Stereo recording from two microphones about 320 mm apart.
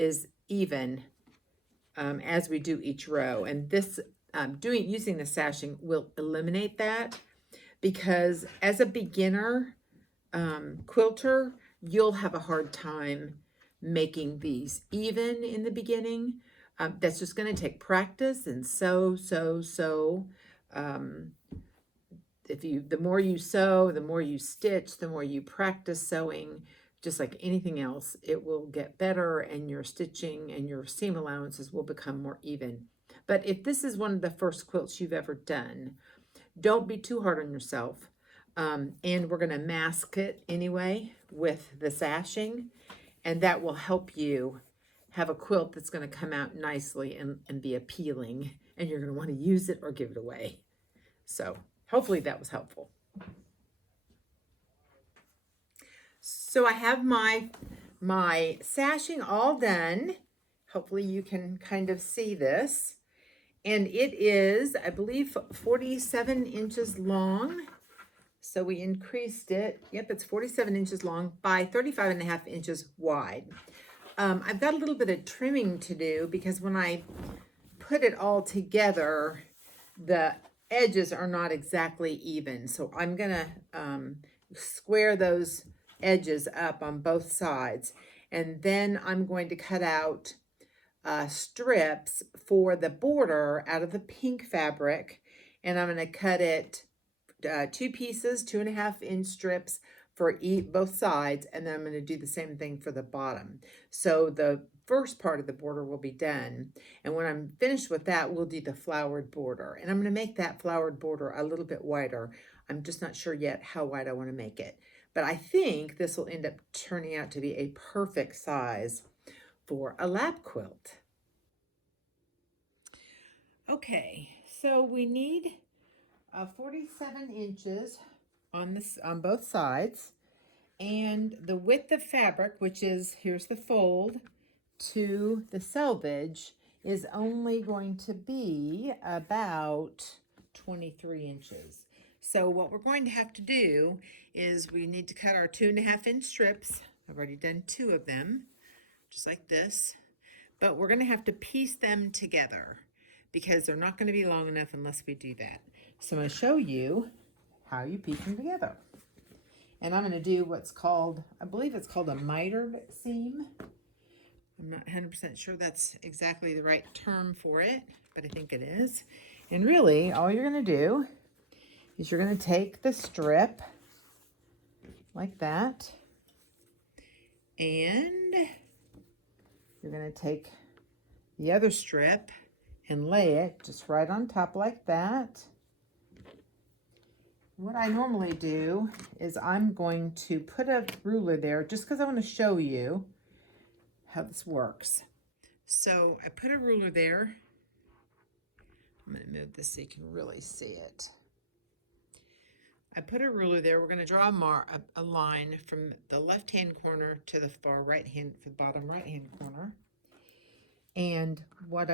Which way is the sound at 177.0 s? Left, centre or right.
Right.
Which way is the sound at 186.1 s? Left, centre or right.
Centre.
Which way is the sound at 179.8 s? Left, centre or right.
Centre.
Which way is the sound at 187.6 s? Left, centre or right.
Centre.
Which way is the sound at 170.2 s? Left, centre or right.
Centre.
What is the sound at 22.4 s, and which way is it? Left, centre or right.
Speech, centre.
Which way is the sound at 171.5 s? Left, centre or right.
Right.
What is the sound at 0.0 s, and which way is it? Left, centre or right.
Speech, centre.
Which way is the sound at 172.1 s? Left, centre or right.
Centre.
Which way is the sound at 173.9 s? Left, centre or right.
Centre.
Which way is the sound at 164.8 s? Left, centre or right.
Right.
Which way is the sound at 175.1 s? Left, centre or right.
Centre.